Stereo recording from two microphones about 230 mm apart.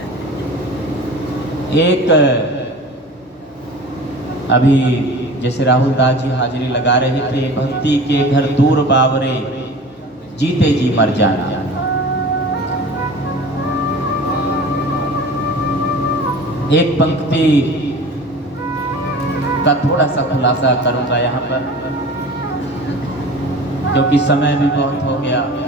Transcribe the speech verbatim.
एक अभी जैसे राहुल दास जी हाजिरी लगा रहे थे, भक्ति के घर दूर बावरे जीते जी मर जाना। एक पंक्ति का थोड़ा सा खुलासा करूंगा यहाँ पर, क्योंकि समय भी बहुत हो गया।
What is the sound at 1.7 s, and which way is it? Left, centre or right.
A man's voice, left.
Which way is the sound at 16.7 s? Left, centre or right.
Left.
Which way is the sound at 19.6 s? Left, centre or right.
Left.